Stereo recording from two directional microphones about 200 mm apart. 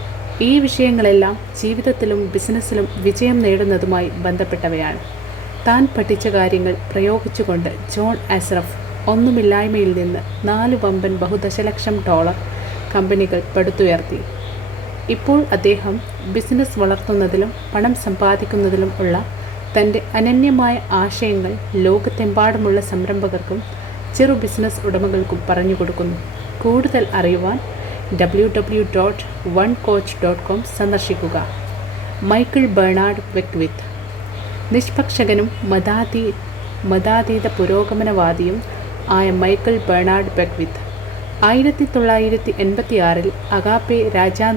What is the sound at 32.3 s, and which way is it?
Speech, 35° right (ahead or behind).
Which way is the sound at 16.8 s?
30° right (ahead or behind).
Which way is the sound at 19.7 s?
35° right (ahead or behind).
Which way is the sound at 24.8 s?
35° right (ahead or behind).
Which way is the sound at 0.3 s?
35° right (ahead or behind).